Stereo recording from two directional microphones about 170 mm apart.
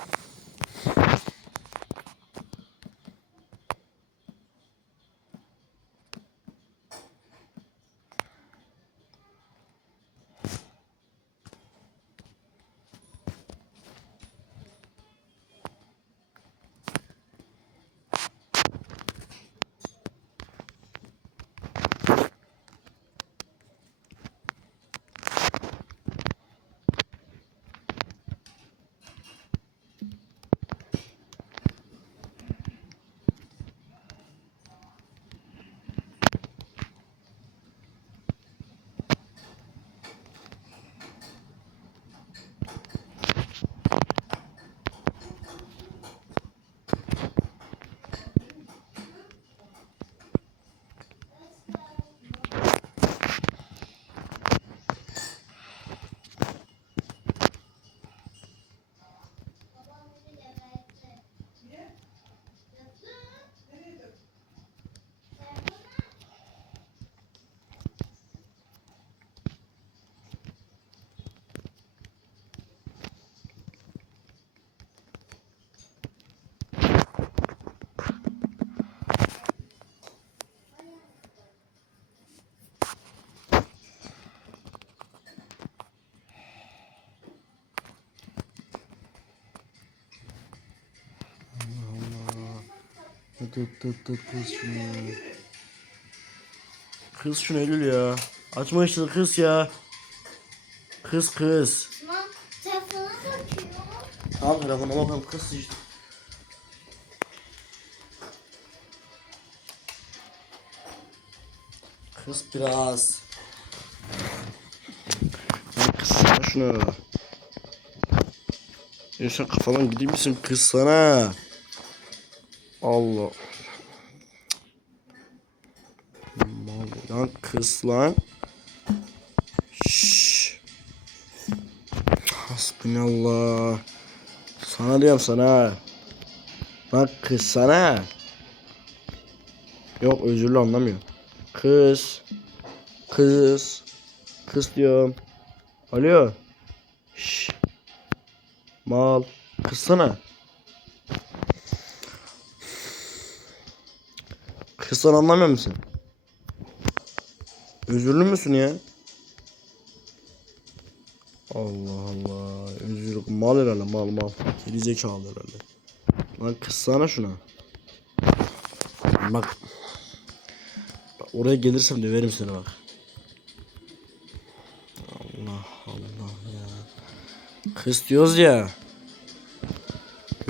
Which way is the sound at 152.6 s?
Centre (ahead or behind).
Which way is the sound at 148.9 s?
5° right (ahead or behind).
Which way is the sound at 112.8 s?
15° left (ahead or behind).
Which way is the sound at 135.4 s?
25° right (ahead or behind).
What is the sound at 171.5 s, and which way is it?
Speech, 30° right (ahead or behind).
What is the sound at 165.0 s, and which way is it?
Speech, 35° right (ahead or behind).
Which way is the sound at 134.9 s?
5° right (ahead or behind).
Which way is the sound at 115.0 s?
5° right (ahead or behind).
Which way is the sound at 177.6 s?
5° right (ahead or behind).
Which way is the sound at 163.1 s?
20° right (ahead or behind).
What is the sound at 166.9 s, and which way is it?
Speech, 30° right (ahead or behind).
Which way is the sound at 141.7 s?
35° right (ahead or behind).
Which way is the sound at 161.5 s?
20° right (ahead or behind).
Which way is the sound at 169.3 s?
Centre (ahead or behind).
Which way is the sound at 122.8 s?
Centre (ahead or behind).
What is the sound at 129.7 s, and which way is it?
Owl, 5° right (ahead or behind).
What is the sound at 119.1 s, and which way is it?
Speech, centre (ahead or behind).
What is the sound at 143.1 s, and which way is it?
Speech, 25° right (ahead or behind).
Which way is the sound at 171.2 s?
15° right (ahead or behind).